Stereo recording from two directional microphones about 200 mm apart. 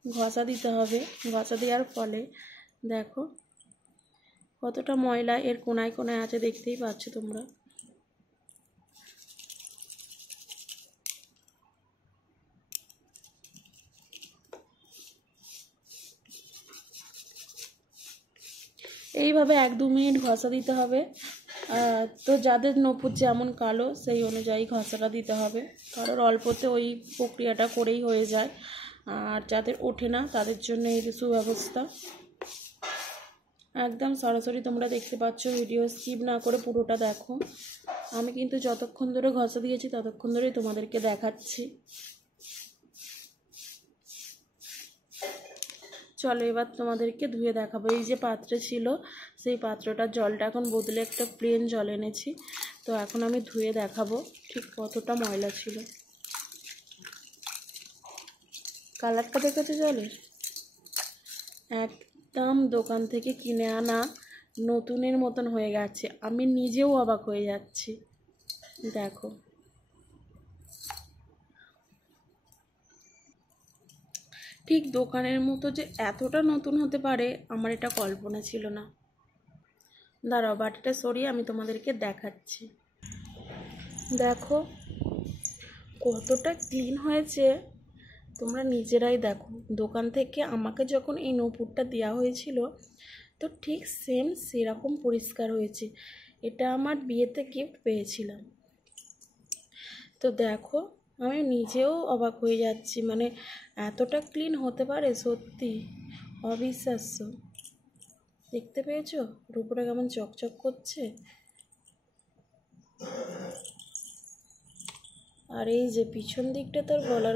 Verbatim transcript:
ঘষা দিতে হবে। ঘষা দেওয়ার ফলে দেখো কতটা ময়লা এর কোনায় কোনায় আছে, দেখতেই পাচ্ছ তোমরা। এইভাবে এক দু মিনিট ঘষা দিতে হবে। তো যাদের নপুর যেমন কালো সেই অনুযায়ী ঘষাটা দিতে হবে, কারোর অল্পতে ওই প্রক্রিয়াটা করেই হয়ে যায়। আর যাদের ওঠে না তাদের জন্য এই সুব্যবস্থা। একদম সরাসরি তোমরা দেখতে পাচ্ছ, ভিডিও স্কিপ না করে পুরোটা দেখো। আমি কিন্তু যতক্ষণ ধরে ঘষা দিয়েছি ততক্ষণ ধরেই তোমাদেরকে দেখাচ্ছি। চলো এবার তোমাদেরকে ধুয়ে দেখাবো। এই যে পাত্রে ছিল সেই পাত্রটার জলটা এখন বদলে একটা প্লেন জল এনেছি। তো এখন আমি ধুয়ে দেখাবো ঠিক কতটা ময়লা ছিল। কালারটা দেখেছো জলের? একদম দোকান থেকে কিনে আনা নতুনের মতন হয়ে গেছে। আমি নিজেও অবাক হয়ে যাচ্ছি। দেখো ঠিক দোকানের মতো যে এতটা নতুন হতে পারে আমার এটা কল্পনা ছিল না। দাঁড়াও বাটিটা সরিয়ে আমি তোমাদেরকে দেখাচ্ছি। দেখো কতটা ক্লিন হয়েছে, তোমরা নিজেরাই দেখো। দোকান থেকে আমাকে যখন এই নূপুরটা দেওয়া হয়েছিল তো ঠিক সেম সেরকম পরিষ্কার হয়েছে। এটা আমার বিয়েতে গিফট পেয়েছিলাম। তো দেখো আমি নিজেও অবাক হয়ে যাচ্ছি, মানে এতটা ক্লিন হতে পারে, সত্যি অবিশ্বাস্য। দেখতে পেয়েছো রূপটা কেমন চকচক করছে? আর এই যে পিছন দিকটা তার বলার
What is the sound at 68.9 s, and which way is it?
A woman's voice, 5° right (ahead or behind).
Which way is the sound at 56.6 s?
5° right (ahead or behind).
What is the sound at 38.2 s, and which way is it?
Speech, 20° right (ahead or behind).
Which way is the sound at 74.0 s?
5° right (ahead or behind).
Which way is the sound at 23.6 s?
30° right (ahead or behind).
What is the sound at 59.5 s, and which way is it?
Speech, 15° right (ahead or behind).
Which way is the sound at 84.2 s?
15° right (ahead or behind).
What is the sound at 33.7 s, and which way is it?
Speech, 30° right (ahead or behind).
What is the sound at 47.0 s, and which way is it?
A woman's voice, 10° right (ahead or behind).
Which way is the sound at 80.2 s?
10° left (ahead or behind).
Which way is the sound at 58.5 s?
10° right (ahead or behind).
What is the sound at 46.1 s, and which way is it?
A woman's voice, 10° right (ahead or behind).